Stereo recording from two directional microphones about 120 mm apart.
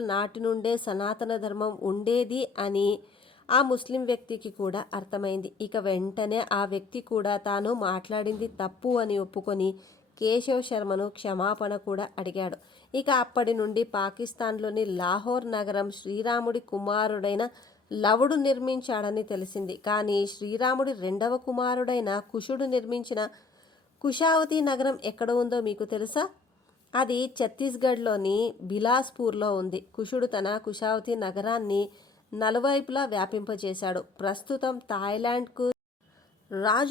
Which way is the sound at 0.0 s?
45° left (ahead or behind).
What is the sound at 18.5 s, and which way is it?
A woman's voice, 40° left (ahead or behind).